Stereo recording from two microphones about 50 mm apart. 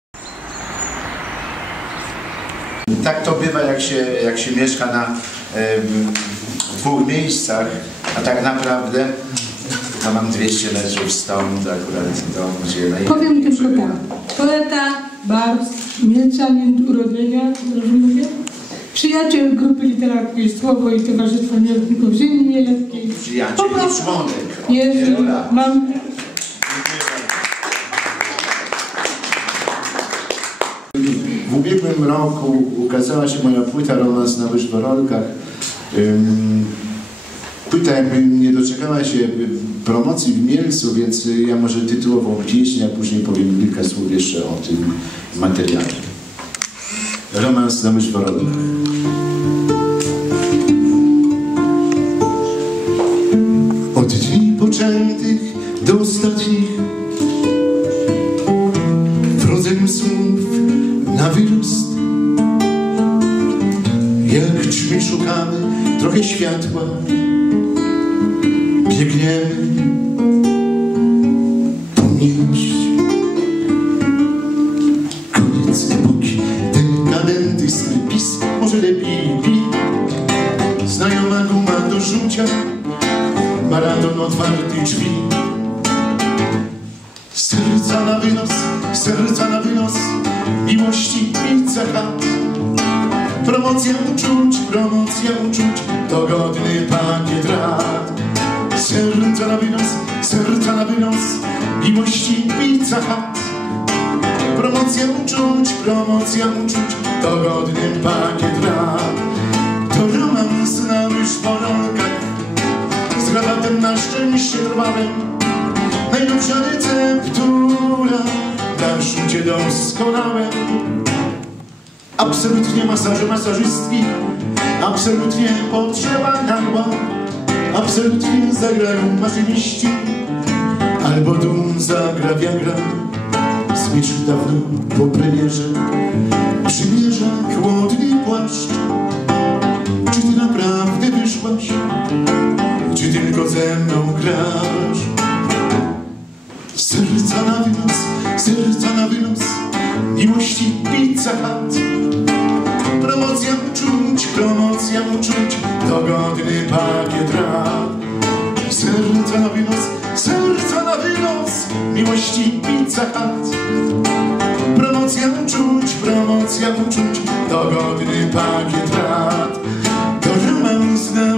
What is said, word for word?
Tak to bywa, jak się, jak się mieszka na e, dwóch miejscach, a tak naprawdę ja mam dwieście metrów stąd, akurat dom, gdzie najlepiej. Powiem tylko tak. Poeta, bards, mielcanin urodzenia, dobrze mówię? Przyjaciel grupy literackiej Słowo i Towarzystwo Mieszkańców Ziemi Mieleckiej. Przyjaciel i członek. Jest, mam... W ubiegłym roku ukazała się moja płyta Romans na Łyżworolkach. Płyta jakby nie doczekała się promocji w Mielcu, więc ja może tytułową pieśń, a później powiem kilka słów jeszcze o tym materiale. Romans na Łyżworolkach. Od dni poczętych do ostatnich w rodzeniu słów na wyrost, jak drzwi szukamy trochę światła, biegniemy po miłość. Koniec epoki, dekadenty, skrypis, może lepiej pi. Znajoma guma do rzucia, maraton otwartych drzwi. Serca na wynos, serca na wynos, miłości i cecha. Promocja uczuć, promocja uczuć, to godny pakiet rad. Serca na wynos, serca na wynos, miłości i cecha. Promocja uczuć, promocja uczuć, to godny pakiet rad. To romans na Łyżworolkach, z rabatem na szczęście trwałym. Najnowsza receptura na rzucie doskonałe. Absolutnie masaże masażystki, absolutnie potrzeba nagła, absolutnie zagrają maszyniści, albo dum zagra wiagra. Zmierzch dawno po premierze przymierza chłodny płaszcz. Czy ty naprawdę wyszłaś, czy tylko ze mną grasz? Serca na wynos, serca na wynos, miłości pizza chat. Promocja uczuć, promocja uczuć, to godny pakiet rad. Serca na wynos, serca na wynos, miłości pizza chat. Promocja uczuć, promocja uczuć, to godny pakiet rad. To romans na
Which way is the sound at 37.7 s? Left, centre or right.
Centre.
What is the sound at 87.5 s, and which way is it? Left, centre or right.
Music, centre.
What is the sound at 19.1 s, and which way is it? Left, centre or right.
A woman's voice, centre.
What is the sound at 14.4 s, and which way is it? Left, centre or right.
Speech, centre.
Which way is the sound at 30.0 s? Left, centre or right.
Right.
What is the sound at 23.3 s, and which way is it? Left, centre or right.
Speech, centre.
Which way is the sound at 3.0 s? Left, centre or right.
Centre.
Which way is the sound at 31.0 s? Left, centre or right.
Centre.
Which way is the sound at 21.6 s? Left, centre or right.
Left.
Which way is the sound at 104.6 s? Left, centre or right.
Centre.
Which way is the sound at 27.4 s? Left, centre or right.
Centre.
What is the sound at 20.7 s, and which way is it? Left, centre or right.
Speech, centre.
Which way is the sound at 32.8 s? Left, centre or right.
Centre.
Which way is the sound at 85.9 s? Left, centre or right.
Centre.